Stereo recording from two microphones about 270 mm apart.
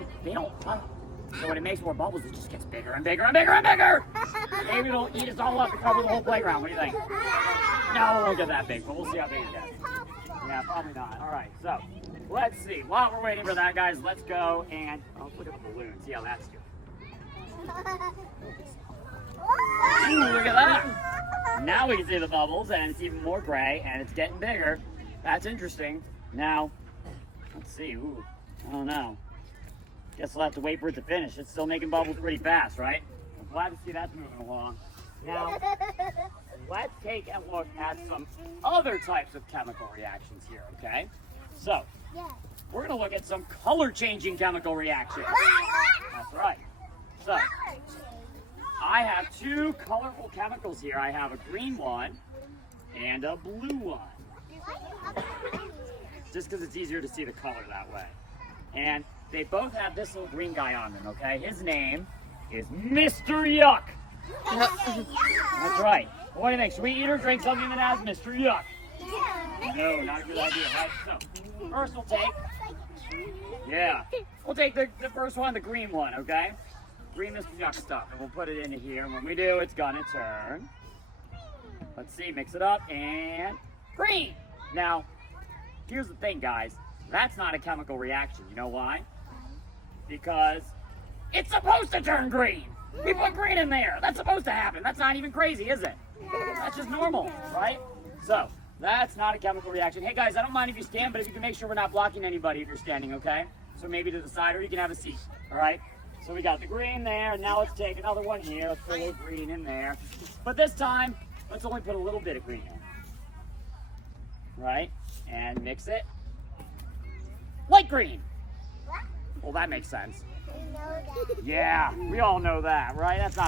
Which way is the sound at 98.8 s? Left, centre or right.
Centre.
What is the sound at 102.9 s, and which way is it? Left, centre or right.
Speech, centre.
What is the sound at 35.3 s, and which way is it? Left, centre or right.
Speech, centre.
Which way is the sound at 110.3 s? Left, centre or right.
Centre.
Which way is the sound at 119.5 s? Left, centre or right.
Centre.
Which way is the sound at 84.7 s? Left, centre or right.
Centre.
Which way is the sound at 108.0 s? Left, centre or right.
Right.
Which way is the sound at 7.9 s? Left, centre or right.
Centre.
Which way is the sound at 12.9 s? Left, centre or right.
Centre.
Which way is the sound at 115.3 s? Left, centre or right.
Centre.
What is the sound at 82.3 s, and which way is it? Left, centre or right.
Speech, centre.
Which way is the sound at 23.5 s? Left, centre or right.
Centre.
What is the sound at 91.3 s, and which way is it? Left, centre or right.
A child's voice, centre.